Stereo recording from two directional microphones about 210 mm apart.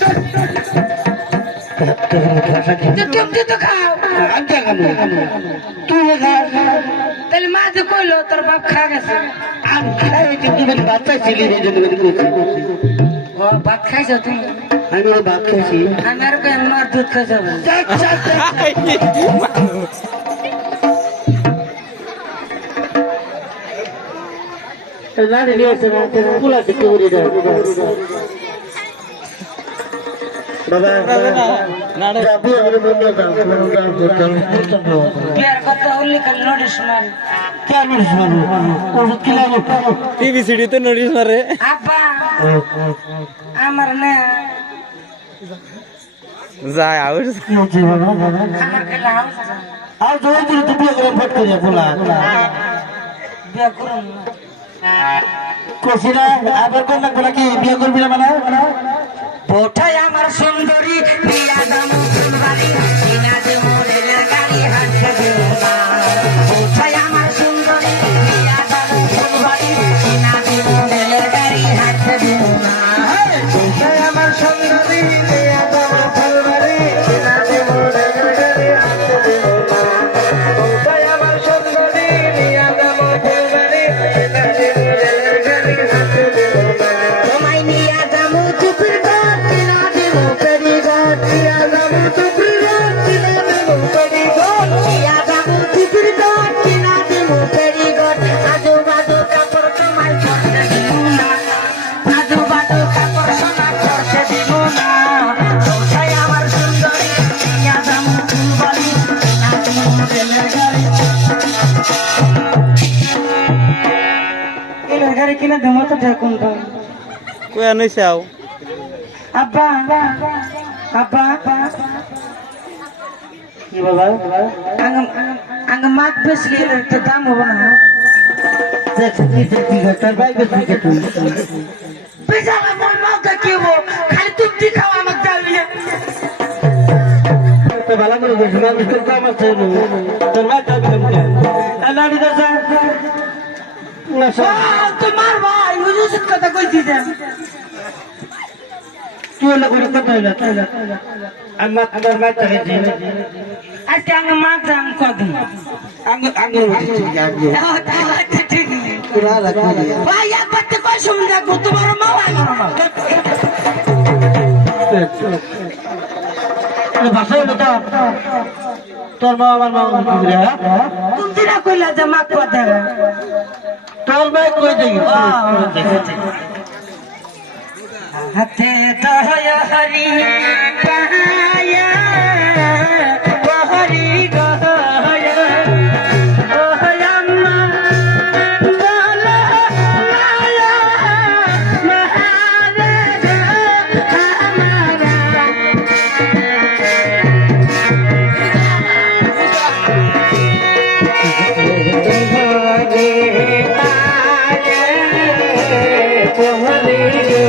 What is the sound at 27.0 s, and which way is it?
Speech, 25° left (ahead or behind).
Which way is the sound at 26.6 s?
45° left (ahead or behind).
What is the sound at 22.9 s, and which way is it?
Music, 55° left (ahead or behind).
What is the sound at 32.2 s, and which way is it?
A man's voice, 60° left (ahead or behind).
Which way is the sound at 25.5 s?
25° left (ahead or behind).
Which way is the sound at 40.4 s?
25° right (ahead or behind).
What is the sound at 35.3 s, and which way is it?
A man's voice, 35° left (ahead or behind).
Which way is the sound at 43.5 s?
30° left (ahead or behind).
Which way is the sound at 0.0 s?
50° left (ahead or behind).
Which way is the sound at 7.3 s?
45° left (ahead or behind).